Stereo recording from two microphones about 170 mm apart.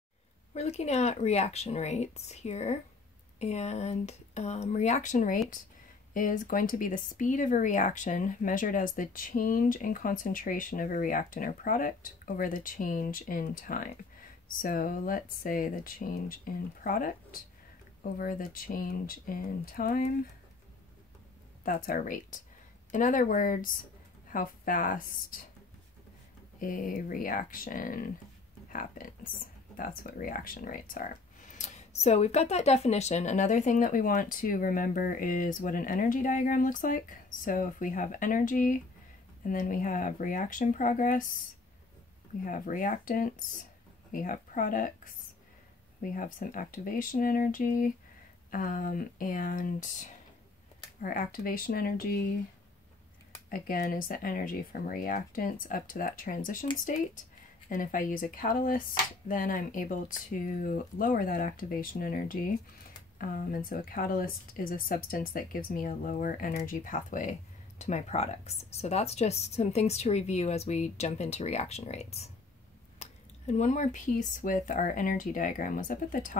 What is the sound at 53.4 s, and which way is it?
Speech, 55° left (ahead or behind).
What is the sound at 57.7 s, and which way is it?
A woman's voice, 50° left (ahead or behind).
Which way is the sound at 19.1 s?
55° left (ahead or behind).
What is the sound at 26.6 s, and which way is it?
Speech, 55° left (ahead or behind).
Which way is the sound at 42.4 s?
50° left (ahead or behind).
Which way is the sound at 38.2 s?
50° left (ahead or behind).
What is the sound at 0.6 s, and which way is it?
Speech, 40° left (ahead or behind).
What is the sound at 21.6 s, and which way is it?
Speech, 55° left (ahead or behind).